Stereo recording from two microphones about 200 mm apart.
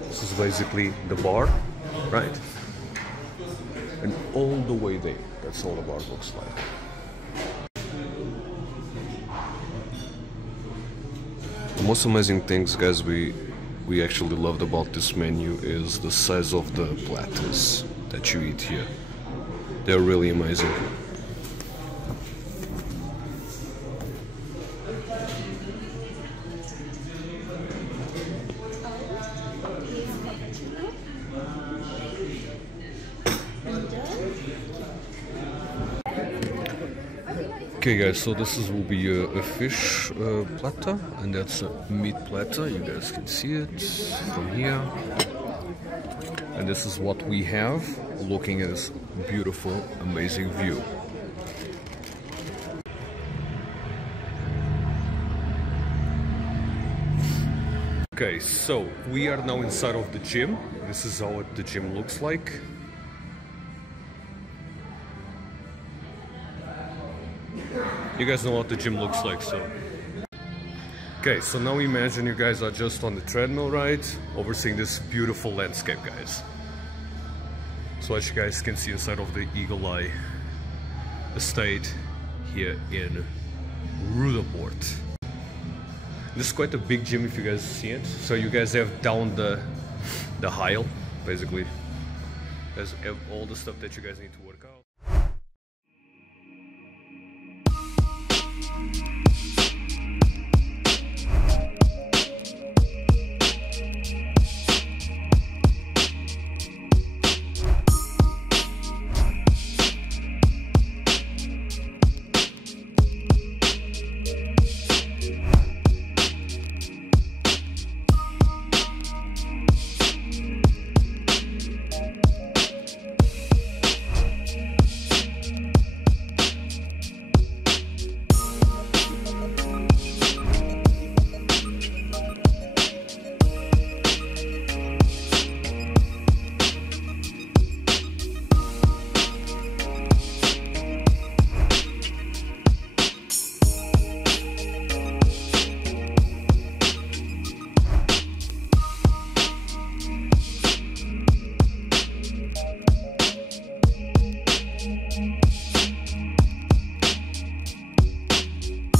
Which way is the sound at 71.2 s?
10° left (ahead or behind).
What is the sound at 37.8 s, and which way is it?
A man's voice, centre (ahead or behind).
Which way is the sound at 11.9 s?
10° left (ahead or behind).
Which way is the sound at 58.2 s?
5° left (ahead or behind).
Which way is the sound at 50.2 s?
5° left (ahead or behind).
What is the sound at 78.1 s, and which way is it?
Speech, 20° left (ahead or behind).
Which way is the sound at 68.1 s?
Centre (ahead or behind).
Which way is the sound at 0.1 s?
25° left (ahead or behind).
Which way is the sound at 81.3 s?
5° left (ahead or behind).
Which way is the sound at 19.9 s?
10° left (ahead or behind).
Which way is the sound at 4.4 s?
25° left (ahead or behind).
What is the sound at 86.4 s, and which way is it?
Speech, centre (ahead or behind).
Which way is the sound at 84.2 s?
5° left (ahead or behind).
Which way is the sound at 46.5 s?
10° left (ahead or behind).